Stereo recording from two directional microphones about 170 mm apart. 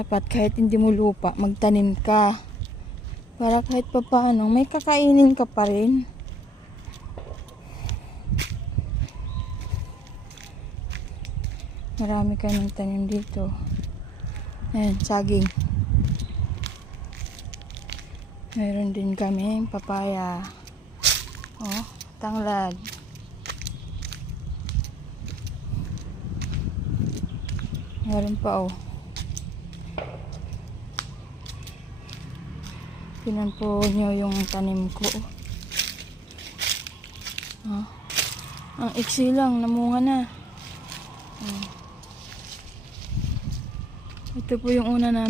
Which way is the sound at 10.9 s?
90° right.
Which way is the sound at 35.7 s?
90° right.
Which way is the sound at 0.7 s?
40° left (ahead or behind).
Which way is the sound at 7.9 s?
90° right.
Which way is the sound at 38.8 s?
10° left (ahead or behind).